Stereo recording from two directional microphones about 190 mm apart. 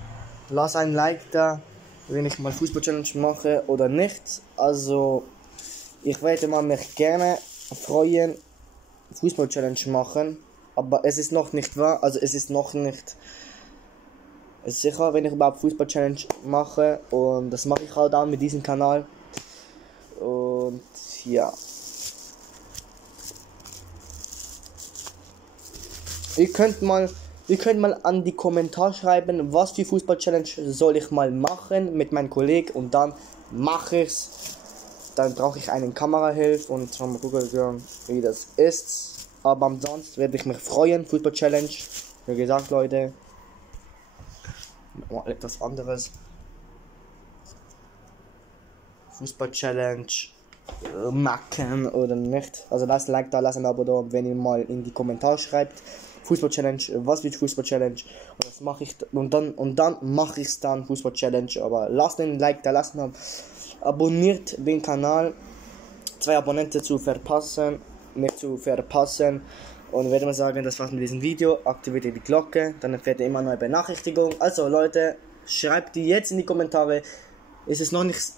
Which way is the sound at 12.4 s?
20° left (ahead or behind).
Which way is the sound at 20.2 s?
20° right (ahead or behind).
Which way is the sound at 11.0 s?
15° left (ahead or behind).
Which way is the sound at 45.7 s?
20° left (ahead or behind).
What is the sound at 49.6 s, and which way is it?
Speech, centre (ahead or behind).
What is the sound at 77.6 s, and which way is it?
Speech, 25° left (ahead or behind).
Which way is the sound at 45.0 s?
10° left (ahead or behind).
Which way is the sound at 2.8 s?
5° left (ahead or behind).